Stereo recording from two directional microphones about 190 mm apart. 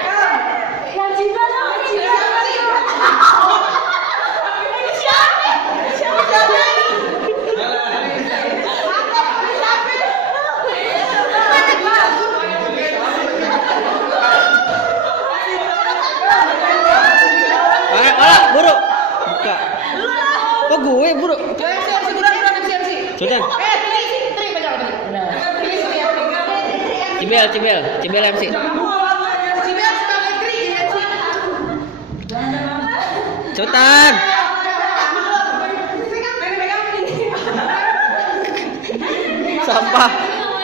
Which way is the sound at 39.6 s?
15° right (ahead or behind).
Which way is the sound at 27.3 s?
40° left (ahead or behind).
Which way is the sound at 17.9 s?
40° left (ahead or behind).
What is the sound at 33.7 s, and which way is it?
A man's voice, 55° left (ahead or behind).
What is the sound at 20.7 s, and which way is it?
A woman's voice, 45° left (ahead or behind).